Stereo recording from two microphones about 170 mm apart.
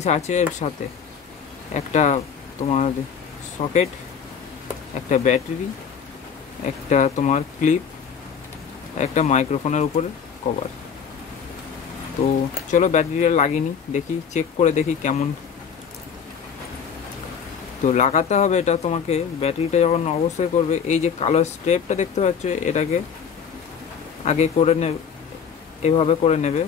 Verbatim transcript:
আছে এর সাথে একটা তোমার সকেট, একটা ব্যাটারি, একটা তোমার ক্লিপ, একটা মাইক্রোফোনের উপরে কভার। তো চলো ব্যাটারিটা লাগিয়ে নিই, দেখি চেক করে দেখি কেমন। তো লাগাতে হবে এটা তোমাকে, ব্যাটারিটা যখন অবশ্যই করবে এই যে কালো স্ট্রেপটা দেখতে পাচ্ছ এটাকে আগে করে নেবে, এভাবে করে নেবে,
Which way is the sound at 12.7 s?
45° left (ahead or behind).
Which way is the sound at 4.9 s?
45° left (ahead or behind).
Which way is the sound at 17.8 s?
45° left (ahead or behind).